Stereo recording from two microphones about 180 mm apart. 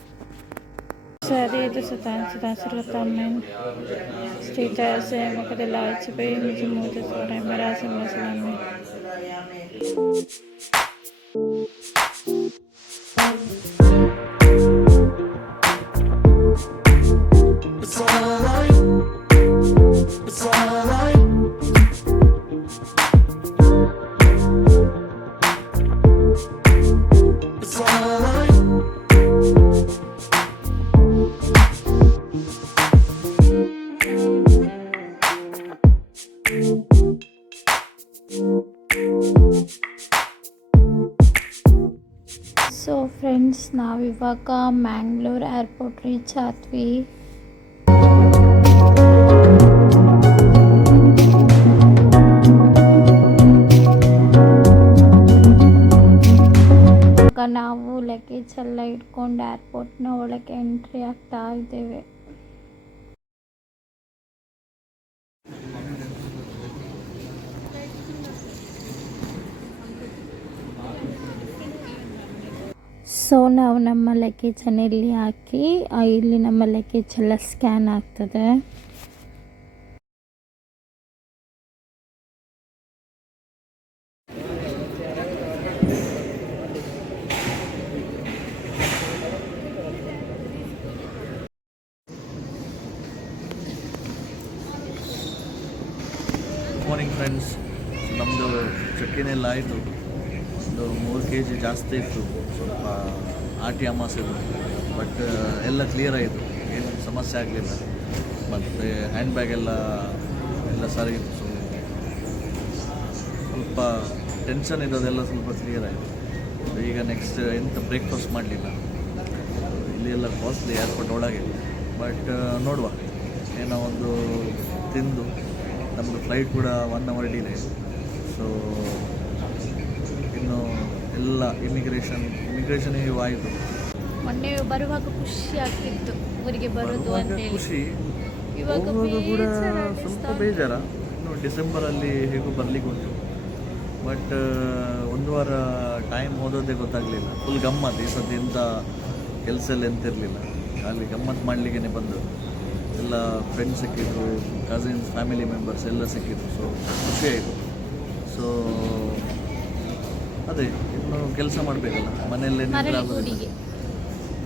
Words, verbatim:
Dito sa taas, sa taas ratamen Sita se makadala Cipai muda suara merasa masalahnya It's alright It's alright It's alright so friends ನಾವಿವಾಗ Mangalore airport reach ಆದ್ವಿ. ಈಗ ನಾವು luggage ಎಲ್ಲ ಇಟ್ಕೊಂಡು ಏರ್ಪೋರ್ಟ್ನ ಒಳಗೆ entry ಆಗ್ತಾ ಇದ್ದೇವೆ. ಸೊ ನಾವು ನಮ್ಮ ಲಗೇಜನ್ನು ಇಲ್ಲಿ ಹಾಕಿ ಇಲ್ಲಿ ನಮ್ಮ ಲಗೇಜ್ ಎಲ್ಲ ಸ್ಕ್ಯಾನ್ ಆಗ್ತದೆ. ಮಾರ್ನಿಂಗ್ ಫ್ರೆಂಡ್ಸ್, ನಮ್ಮದು ಚೆಕ್-ಇನ್ ಎಲ್ಲ ಆಯಿತು. ಒಂದು ಮೂರು ಕೆ ಜಿ ಜಾಸ್ತಿ ಇತ್ತು, ಸ್ವಲ್ಪ ಆಟಿ ಅಮಾಸಿದ್ದು, ಬಟ್ ಎಲ್ಲ ಕ್ಲಿಯರ್ ಆಯಿತು, ಏನು ಸಮಸ್ಯೆ ಆಗಲಿಲ್ಲ. ಮತ್ತು ಹ್ಯಾಂಡ್ ಬ್ಯಾಗ್ ಎಲ್ಲ ಎಲ್ಲ ಸರಿಯಿತ್ತು. ಸೊ ಸ್ವಲ್ಪ ಟೆನ್ಷನ್ ಇರೋದೆಲ್ಲ ಸ್ವಲ್ಪ ಕ್ಲಿಯರ್ ಆಯಿತು. ಈಗ ನೆಕ್ಸ್ಟ್ ಎಂತ ಬ್ರೇಕ್ಫಾಸ್ಟ್ ಮಾಡಲಿಲ್ಲ. ಇಲ್ಲಿ ಎಲ್ಲ ಕಾಸ್ಟ್ಲಿ ಏರ್ಪೋರ್ಟ್ ಒಳಗೆ, ಬಟ್ ನೋಡುವ ಏನೋ ಒಂದು ತಿಂದು. ನಮ್ಮದು ಫ್ಲೈಟ್ ಕೂಡ ಒನ್ ಅವರ್ ಡಿಲೇ. ಸೊ ಇನ್ನು ಎಲ್ಲ ಇಮಿಗ್ರೇಷನ್ ಇಮಿಗ್ರೇಷನ್ ಇವು ಆಯಿತು. ಮೊನ್ನೆ ಬರುವಾಗ ಖುಷಿ ಆಗ್ತಿತ್ತು ಊರಿಗೆ ಬರೋದು ಅಂತ ಹೇಳಿ. ಖುಷಿ ಇವಾಗ ಕೂಡ ಸ್ವಲ್ಪ ಬೇಜಾರ. ಇನ್ನು ಡಿಸೆಂಬರಲ್ಲಿ ಹೇಗೂ ಬರಲಿಕ್ಕೆ ಉಂಟು, ಬಟ್ ಒಂದು ವಾರ ಟೈಮ್ ಓದೋದೇ ಗೊತ್ತಾಗಲಿಲ್ಲ. ಫುಲ್ ಗಮ್ಮತ್ತು. ಈ ಸತಿ ಎಂಥ ಕೆಲಸ ಎಲ್ಲ ಎಂತಿರಲಿಲ್ಲ, ಅಲ್ಲಿ ಗಮ್ಮತ್ತು ಮಾಡಲಿಕ್ಕೆ ಬಂದರು. ಎಲ್ಲ ಫ್ರೆಂಡ್ಸ್ ಸಿಕ್ಕಿದ್ರು, ಕಸಿನ್ಸ್, ಫ್ಯಾಮಿಲಿ ಮೆಂಬರ್ಸ್ ಎಲ್ಲ ಸಿಕ್ಕಿದ್ರು. ಸೊ ಖುಷಿ ಆಯಿತು. ಸೊ ಅದೇ ಇನ್ನು ಕೆಲಸ ಮಾಡಬೇಕಲ್ಲ, ಮನೆಯಲ್ಲೇ ನಿದ್ರೆ ಆಗೋದಿಲ್ಲ.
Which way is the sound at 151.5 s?
10° left (ahead or behind).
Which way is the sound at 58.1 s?
10° left (ahead or behind).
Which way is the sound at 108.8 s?
5° left (ahead or behind).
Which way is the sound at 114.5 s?
10° left (ahead or behind).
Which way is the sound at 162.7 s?
5° right (ahead or behind).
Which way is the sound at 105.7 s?
15° left (ahead or behind).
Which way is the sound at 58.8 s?
10° left (ahead or behind).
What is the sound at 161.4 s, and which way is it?
Speech, 10° left (ahead or behind).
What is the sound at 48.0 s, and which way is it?
Music, centre (ahead or behind).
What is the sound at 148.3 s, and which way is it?
Speech, 20° left (ahead or behind).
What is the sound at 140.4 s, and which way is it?
Speech, 10° left (ahead or behind).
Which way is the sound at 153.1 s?
10° left (ahead or behind).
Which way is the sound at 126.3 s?
15° left (ahead or behind).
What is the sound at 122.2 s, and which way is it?
Speech, 10° left (ahead or behind).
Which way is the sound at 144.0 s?
10° left (ahead or behind).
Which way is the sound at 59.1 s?
5° right (ahead or behind).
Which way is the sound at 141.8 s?
10° left (ahead or behind).